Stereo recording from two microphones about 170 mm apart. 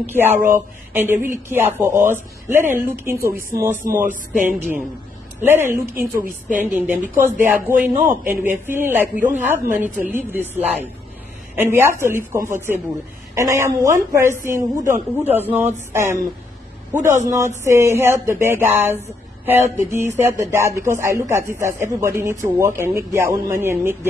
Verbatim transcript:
care of and they really care for us, let them look into with small small spending. Let them look into with spending them, because they are going up and we are feeling like we don't have money to live this life, and we have to live comfortable. And I am one person who don't who does not um who does not say help the beggars, help the this, help the that, because I look at it as everybody needs to work and make their own money and make their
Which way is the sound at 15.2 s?
10° right (ahead or behind).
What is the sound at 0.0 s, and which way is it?
Speech, 10° right (ahead or behind).